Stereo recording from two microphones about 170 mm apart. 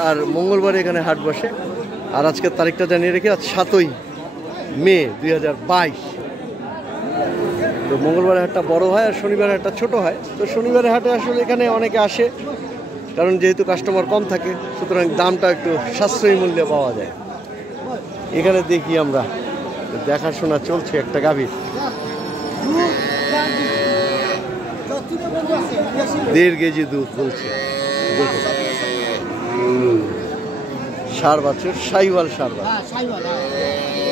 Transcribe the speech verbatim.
আর মঙ্গলবার এখানে হাট বসে। আর আজকের তারিখটা জানিয়ে রেখে আজ সাতই মে দুই হাজার বাইশ। তো মঙ্গলবারের হাটটা বড় হয় আর শনিবারের হাটটা ছোট হয়। তো শনিবারের হাটে আসলে এখানে অনেকে আসে, কারণ যেহেতু কাস্টমার কম থাকে, সুতরাং দামটা একটু সাশ্রয়ী মূল্যে পাওয়া যায়। এখানে দেখি আমরা দেখাশোনা চলছে একটা গাভী, দেড় কেজি দুধ বলছে। সার বাছুর, শাহিওয়াল সার বাছুর।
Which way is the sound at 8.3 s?
Centre (ahead or behind).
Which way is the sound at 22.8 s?
70° left (ahead or behind).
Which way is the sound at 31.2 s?
5° right (ahead or behind).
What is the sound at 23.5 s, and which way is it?
Music, 75° left (ahead or behind).